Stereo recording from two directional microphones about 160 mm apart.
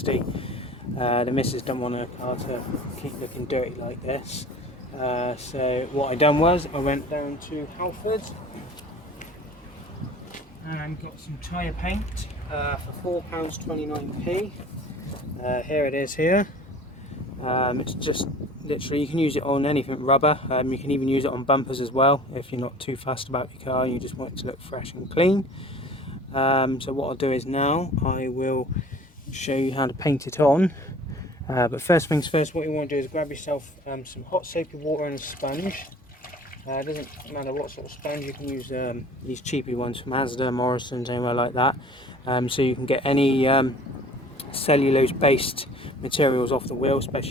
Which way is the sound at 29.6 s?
30° left (ahead or behind).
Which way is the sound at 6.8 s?
55° left (ahead or behind).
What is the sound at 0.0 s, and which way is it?
Speech, 35° left (ahead or behind).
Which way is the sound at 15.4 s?
55° left (ahead or behind).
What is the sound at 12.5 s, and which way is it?
Speech, 35° left (ahead or behind).